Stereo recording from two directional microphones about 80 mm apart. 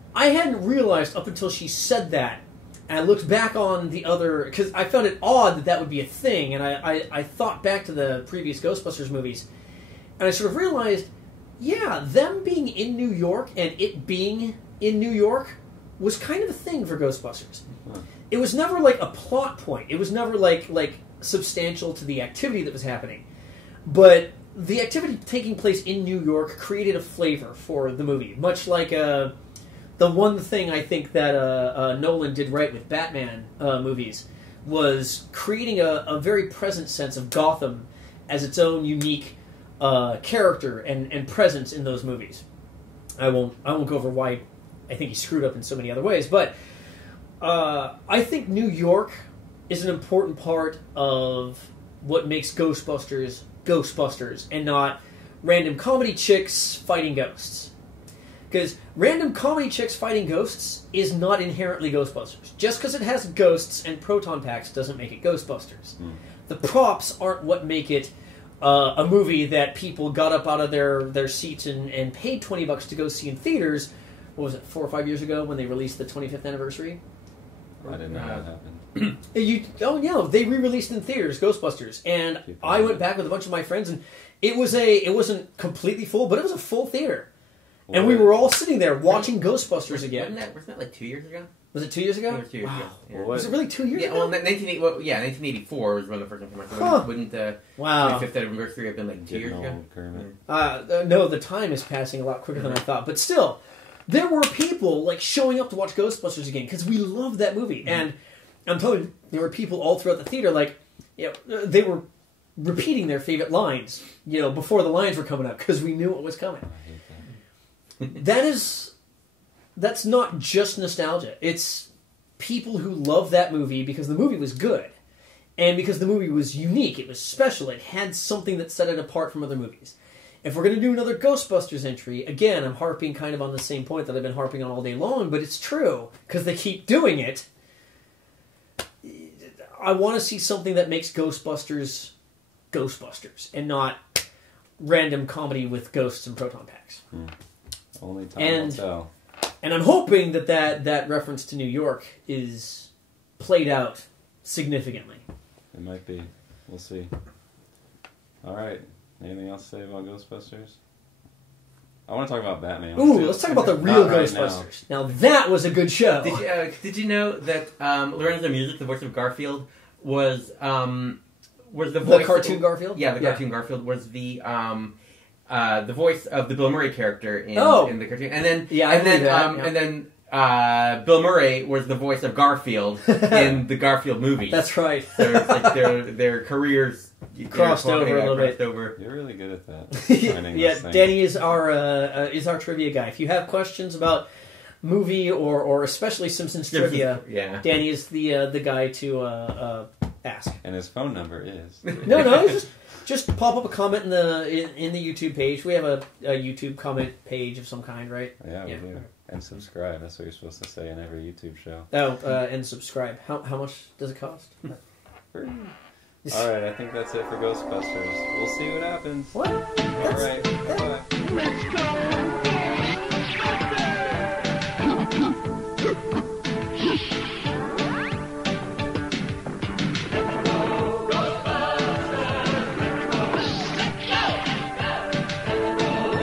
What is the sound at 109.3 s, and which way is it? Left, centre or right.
Speech, left.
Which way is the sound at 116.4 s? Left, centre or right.
Left.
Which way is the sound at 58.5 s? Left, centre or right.
Left.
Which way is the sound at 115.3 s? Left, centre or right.
Centre.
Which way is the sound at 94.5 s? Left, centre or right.
Centre.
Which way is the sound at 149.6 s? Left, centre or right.
Left.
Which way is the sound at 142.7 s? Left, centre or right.
Left.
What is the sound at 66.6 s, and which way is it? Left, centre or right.
Speech, left.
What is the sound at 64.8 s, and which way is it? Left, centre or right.
Speech, left.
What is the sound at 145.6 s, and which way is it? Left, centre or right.
Speech, left.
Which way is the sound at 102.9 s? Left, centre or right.
Left.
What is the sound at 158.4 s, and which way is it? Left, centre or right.
Speech, left.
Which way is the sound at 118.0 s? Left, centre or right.
Centre.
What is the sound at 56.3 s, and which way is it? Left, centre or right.
Speech, left.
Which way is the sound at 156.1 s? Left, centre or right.
Left.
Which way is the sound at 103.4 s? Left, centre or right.
Left.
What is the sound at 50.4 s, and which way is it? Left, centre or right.
Speech, left.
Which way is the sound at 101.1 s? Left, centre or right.
Left.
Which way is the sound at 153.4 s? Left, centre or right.
Left.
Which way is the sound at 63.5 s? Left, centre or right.
Left.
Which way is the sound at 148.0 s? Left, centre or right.
Left.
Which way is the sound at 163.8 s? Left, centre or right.
Left.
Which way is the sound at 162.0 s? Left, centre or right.
Left.